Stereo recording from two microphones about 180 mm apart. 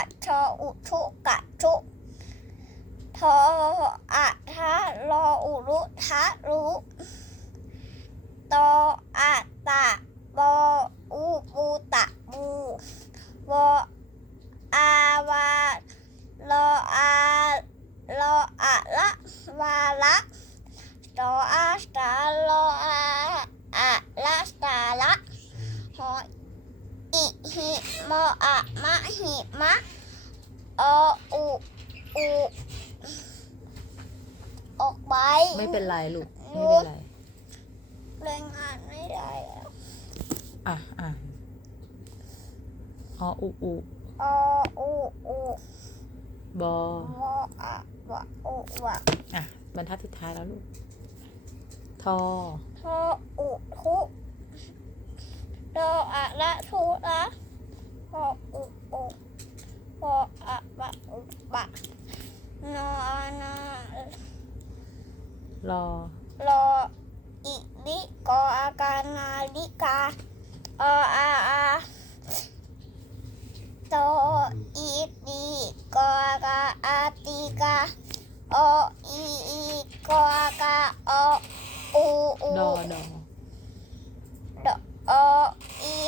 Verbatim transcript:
ชออุทุกะชุทออะทะรออุรุทะรุตออะตะบออูปูตะบูวออาวาลออาลออะละวาละตออาสตาลออาอะละสตาละหออิหิมออะมะหิมะออุอุออกไปไม่เป็นไรลูกไม่เป็นไรแรงงานไม่ได้แล้วอ่ะอ่ะออุอุออุอุบอวออะวะอุวะอ่ะบรรทัดสุดท้ายแล้วลูกทอทออุทุดออะละทุละพออุอุพออะบะอุบะนออานารอรออิลิกออากานาลิกาออาอาโตอีดีกอกาอาติกาโออีอีกอกาโออูอูดอดอดออี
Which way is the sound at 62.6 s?
15° left (ahead or behind).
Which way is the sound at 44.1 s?
35° right (ahead or behind).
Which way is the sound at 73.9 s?
15° left (ahead or behind).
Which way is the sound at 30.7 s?
40° right (ahead or behind).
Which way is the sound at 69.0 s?
15° left (ahead or behind).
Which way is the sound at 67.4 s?
15° left (ahead or behind).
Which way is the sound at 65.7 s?
25° left (ahead or behind).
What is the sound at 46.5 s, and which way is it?
A woman's voice, 30° left (ahead or behind).